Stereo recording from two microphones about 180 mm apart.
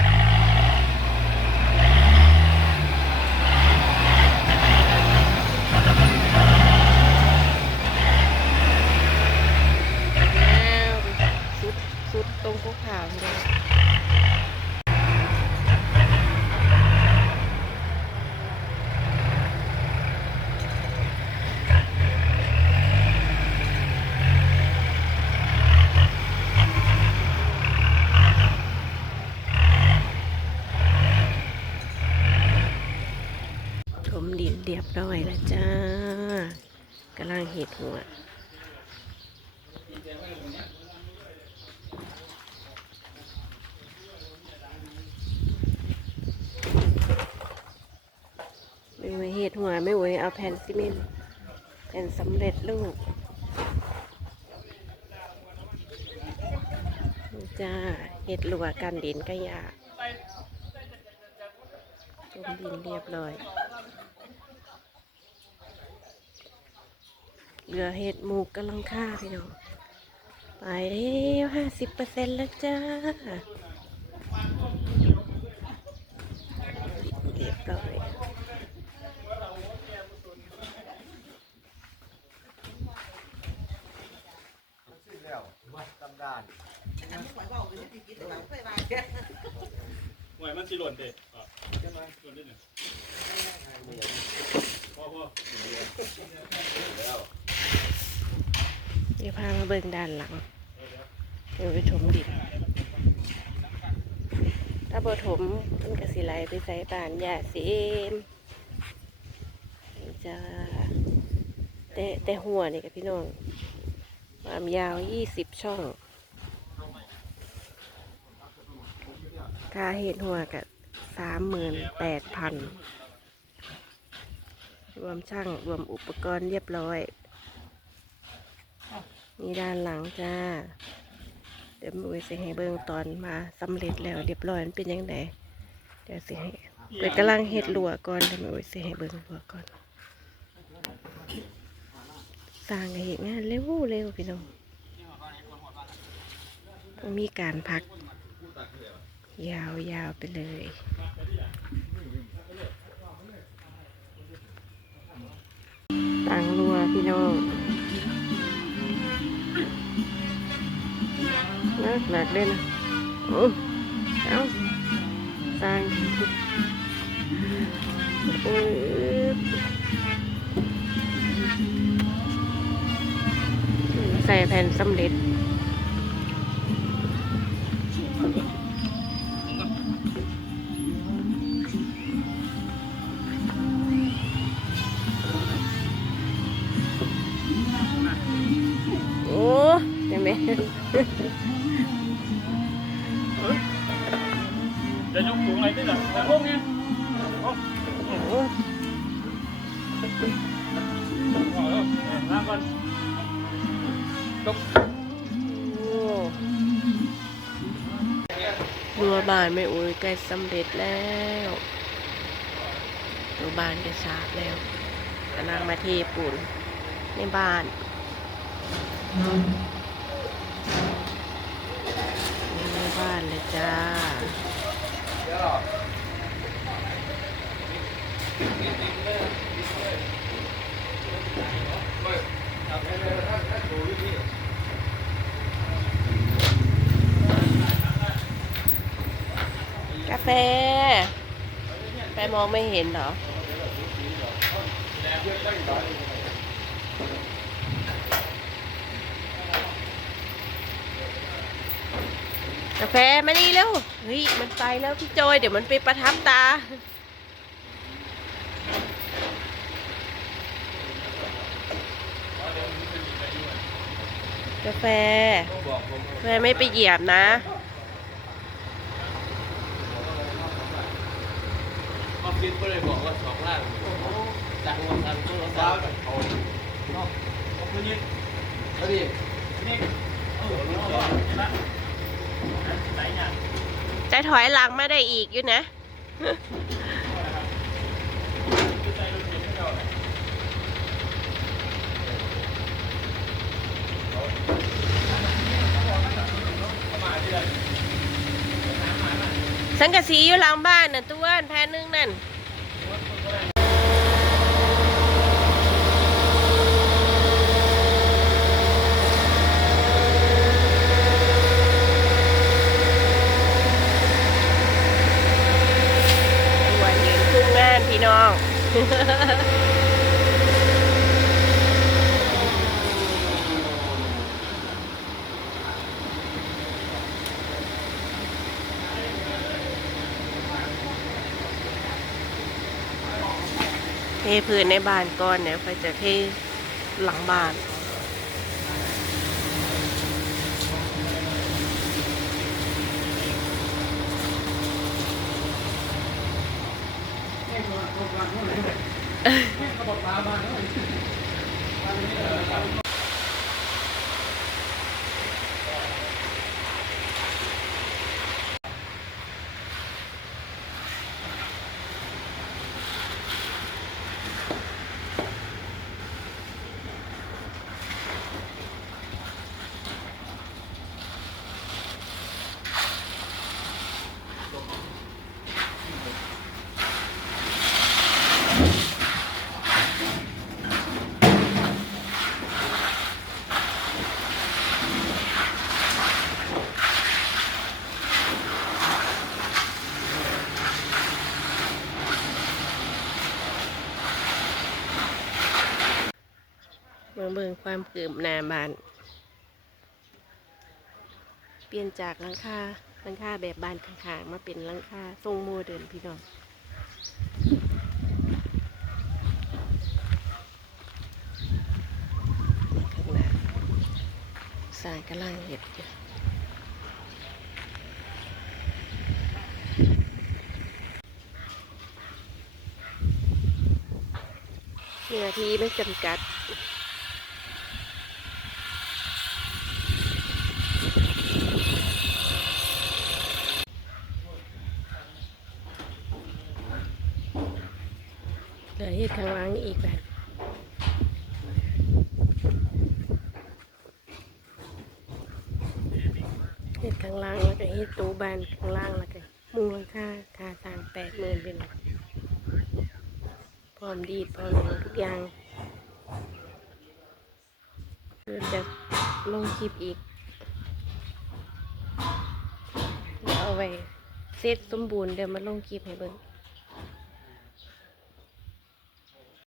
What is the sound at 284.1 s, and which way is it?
Speech, 5° right (ahead or behind).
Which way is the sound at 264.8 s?
5° left (ahead or behind).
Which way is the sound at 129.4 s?
Centre (ahead or behind).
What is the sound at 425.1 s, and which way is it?
Vehicle, 5° right (ahead or behind).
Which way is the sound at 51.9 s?
10° right (ahead or behind).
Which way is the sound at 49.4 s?
Centre (ahead or behind).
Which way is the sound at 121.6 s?
Centre (ahead or behind).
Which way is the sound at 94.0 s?
55° left (ahead or behind).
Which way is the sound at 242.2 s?
Centre (ahead or behind).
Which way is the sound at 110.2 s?
Centre (ahead or behind).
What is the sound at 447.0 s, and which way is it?
Speech, 5° right (ahead or behind).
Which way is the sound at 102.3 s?
50° left (ahead or behind).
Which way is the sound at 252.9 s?
5° left (ahead or behind).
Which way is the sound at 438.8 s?
5° right (ahead or behind).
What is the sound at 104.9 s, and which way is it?
Speech, centre (ahead or behind).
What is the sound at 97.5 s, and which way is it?
Squish, 55° left (ahead or behind).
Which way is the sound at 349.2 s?
5° right (ahead or behind).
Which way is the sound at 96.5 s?
60° left (ahead or behind).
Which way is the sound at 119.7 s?
10° right (ahead or behind).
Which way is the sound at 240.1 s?
5° right (ahead or behind).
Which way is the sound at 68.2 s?
5° left (ahead or behind).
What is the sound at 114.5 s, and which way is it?
Speech, centre (ahead or behind).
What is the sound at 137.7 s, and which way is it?
Speech, centre (ahead or behind).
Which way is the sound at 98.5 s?
45° left (ahead or behind).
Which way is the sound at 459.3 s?
5° right (ahead or behind).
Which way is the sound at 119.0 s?
5° right (ahead or behind).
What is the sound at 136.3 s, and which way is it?
Speech, 15° right (ahead or behind).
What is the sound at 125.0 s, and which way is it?
Speech, 5° left (ahead or behind).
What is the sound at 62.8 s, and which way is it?
Speech, 5° left (ahead or behind).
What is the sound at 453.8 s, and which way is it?
Speech, centre (ahead or behind).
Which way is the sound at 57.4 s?
Centre (ahead or behind).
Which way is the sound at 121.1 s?
5° right (ahead or behind).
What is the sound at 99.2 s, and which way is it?
Speech, 5° right (ahead or behind).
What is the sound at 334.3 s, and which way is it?
Speech, 10° right (ahead or behind).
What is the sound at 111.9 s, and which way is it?
Speech, centre (ahead or behind).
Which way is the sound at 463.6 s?
5° left (ahead or behind).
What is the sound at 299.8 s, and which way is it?
Speech, centre (ahead or behind).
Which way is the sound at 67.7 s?
5° right (ahead or behind).